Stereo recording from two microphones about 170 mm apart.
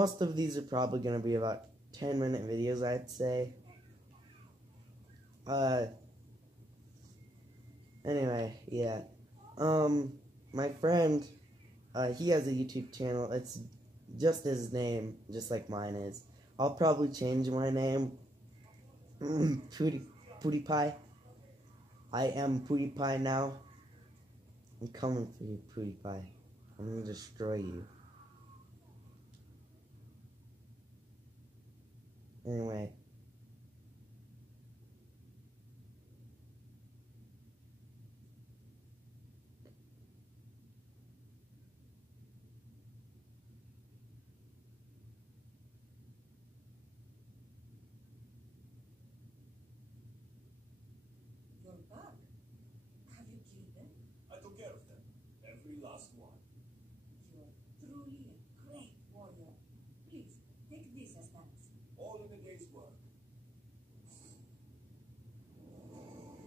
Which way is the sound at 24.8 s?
25° right (ahead or behind).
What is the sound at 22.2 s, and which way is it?
Speech, 25° right (ahead or behind).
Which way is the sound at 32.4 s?
25° right (ahead or behind).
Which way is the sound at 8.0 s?
25° right (ahead or behind).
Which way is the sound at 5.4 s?
25° right (ahead or behind).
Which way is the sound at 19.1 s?
25° right (ahead or behind).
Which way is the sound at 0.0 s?
25° right (ahead or behind).